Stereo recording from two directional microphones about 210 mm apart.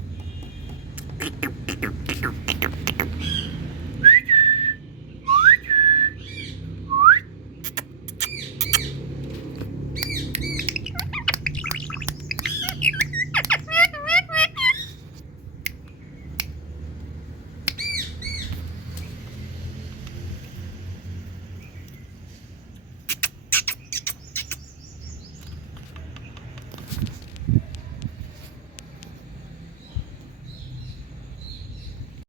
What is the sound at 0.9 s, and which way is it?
Music, 5° right (ahead or behind).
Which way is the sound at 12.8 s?
5° left (ahead or behind).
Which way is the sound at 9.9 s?
35° right (ahead or behind).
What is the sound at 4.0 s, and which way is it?
Whistling, 25° right (ahead or behind).